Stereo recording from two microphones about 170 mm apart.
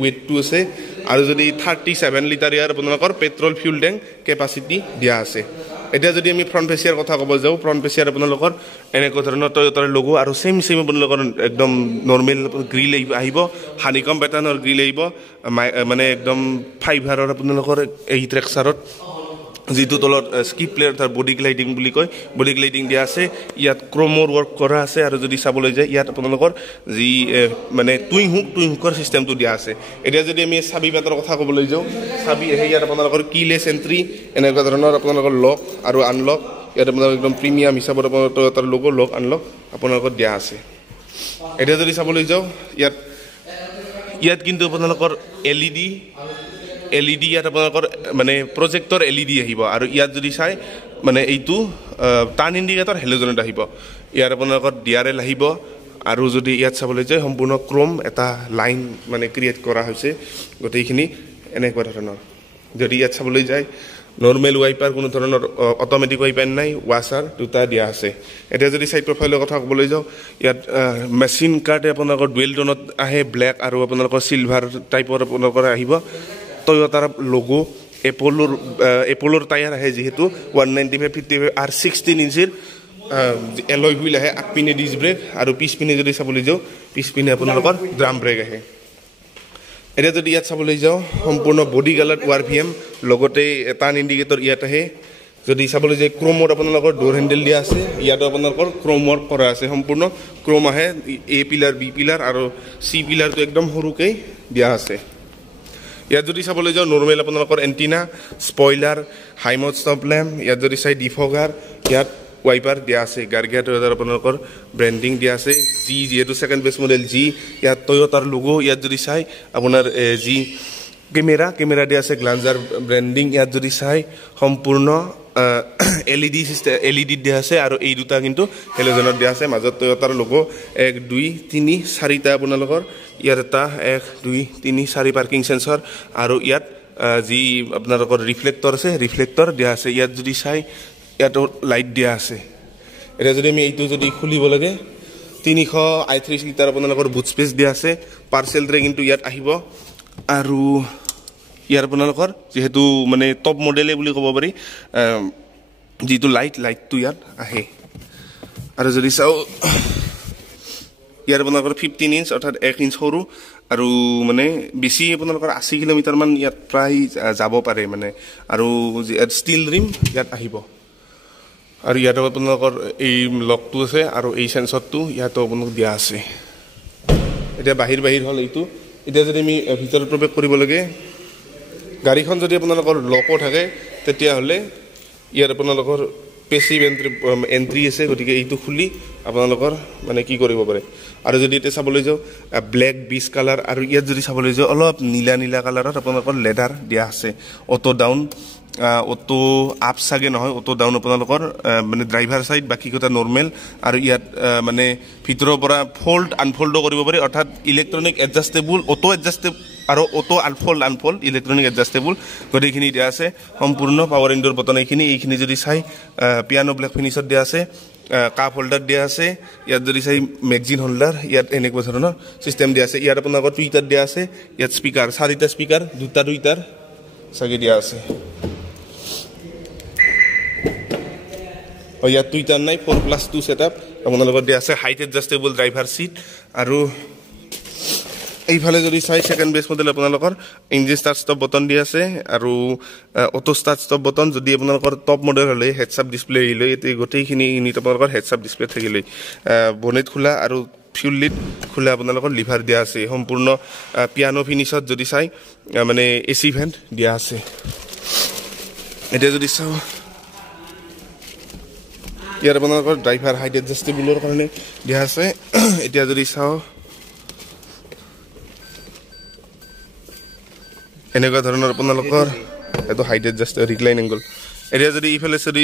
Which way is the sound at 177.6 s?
20° left (ahead or behind).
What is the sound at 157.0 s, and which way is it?
A man's voice, 25° left (ahead or behind).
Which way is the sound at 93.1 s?
10° left (ahead or behind).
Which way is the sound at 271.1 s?
5° left (ahead or behind).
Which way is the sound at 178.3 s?
40° left (ahead or behind).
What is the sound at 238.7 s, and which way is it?
A man's voice, 35° left (ahead or behind).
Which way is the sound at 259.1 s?
5° left (ahead or behind).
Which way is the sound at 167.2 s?
15° left (ahead or behind).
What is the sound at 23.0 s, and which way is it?
A man's voice, 10° left (ahead or behind).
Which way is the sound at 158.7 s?
20° left (ahead or behind).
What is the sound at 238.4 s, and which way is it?
A man's voice, 20° left (ahead or behind).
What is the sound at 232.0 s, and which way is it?
A man's voice, 50° left (ahead or behind).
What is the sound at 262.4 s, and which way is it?
A man's voice, 15° left (ahead or behind).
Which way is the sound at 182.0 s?
20° left (ahead or behind).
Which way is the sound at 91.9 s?
20° left (ahead or behind).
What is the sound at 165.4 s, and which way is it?
Speech, 20° left (ahead or behind).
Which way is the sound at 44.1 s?
5° left (ahead or behind).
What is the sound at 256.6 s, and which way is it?
Speech, 35° left (ahead or behind).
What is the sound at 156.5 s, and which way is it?
Speech, 20° right (ahead or behind).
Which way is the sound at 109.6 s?
15° left (ahead or behind).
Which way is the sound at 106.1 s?
10° left (ahead or behind).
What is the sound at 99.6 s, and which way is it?
A man's voice, 10° left (ahead or behind).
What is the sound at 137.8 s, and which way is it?
A man's voice, centre (ahead or behind).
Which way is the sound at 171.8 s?
Centre (ahead or behind).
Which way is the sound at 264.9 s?
15° left (ahead or behind).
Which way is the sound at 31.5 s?
30° left (ahead or behind).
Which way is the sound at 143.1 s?
25° left (ahead or behind).